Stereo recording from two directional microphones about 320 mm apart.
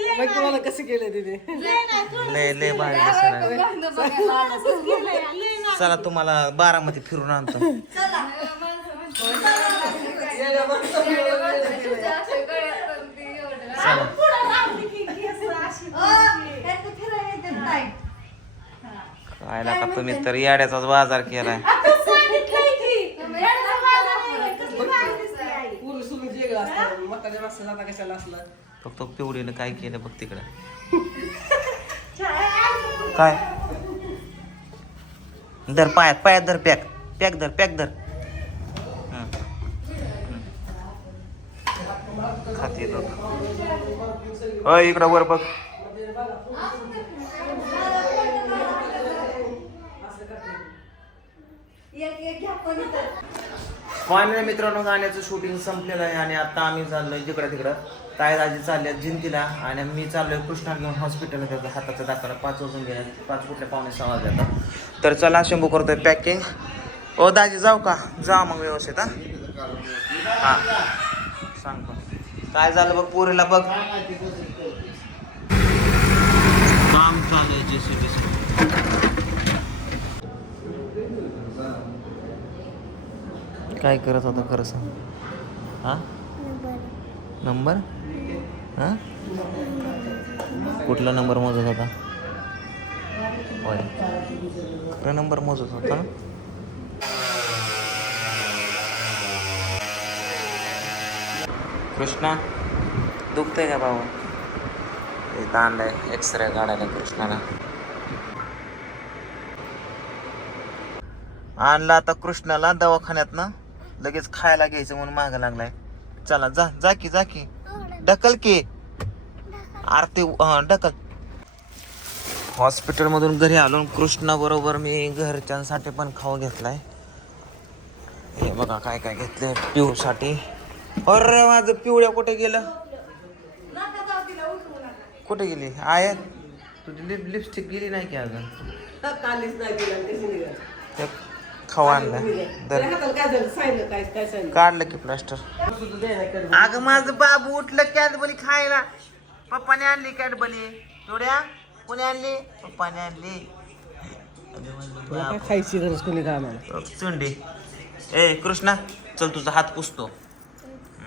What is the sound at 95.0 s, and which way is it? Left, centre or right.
A man's voice, right.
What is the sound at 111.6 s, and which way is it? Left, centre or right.
A man's voice, centre.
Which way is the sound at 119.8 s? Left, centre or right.
Centre.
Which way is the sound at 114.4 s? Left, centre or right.
Centre.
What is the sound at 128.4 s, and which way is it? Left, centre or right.
A man's voice, centre.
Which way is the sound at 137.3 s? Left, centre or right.
Centre.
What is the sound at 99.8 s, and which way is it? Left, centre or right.
Vehicle, centre.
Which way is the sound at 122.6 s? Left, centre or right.
Centre.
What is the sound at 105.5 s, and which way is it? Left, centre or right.
A man's voice, centre.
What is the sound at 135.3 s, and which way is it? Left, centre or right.
Speech, centre.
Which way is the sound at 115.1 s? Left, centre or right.
Centre.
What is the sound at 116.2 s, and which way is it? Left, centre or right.
A man's voice, centre.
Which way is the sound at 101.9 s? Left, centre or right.
Centre.